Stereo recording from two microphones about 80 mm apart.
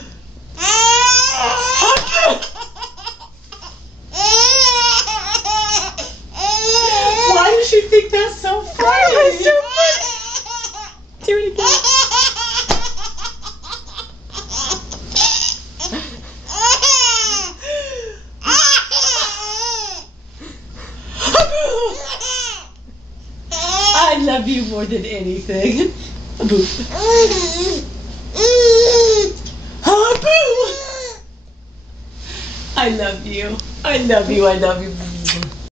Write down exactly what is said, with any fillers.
Why does she think that's so funny? That's so funny. Do it again. I love you more than anything. Boo. Oh, boo. I love you. I love you. I love you.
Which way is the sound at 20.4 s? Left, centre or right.
Centre.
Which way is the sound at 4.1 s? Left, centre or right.
Centre.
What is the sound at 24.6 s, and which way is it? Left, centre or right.
Speech, centre.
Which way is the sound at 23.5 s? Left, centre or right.
Centre.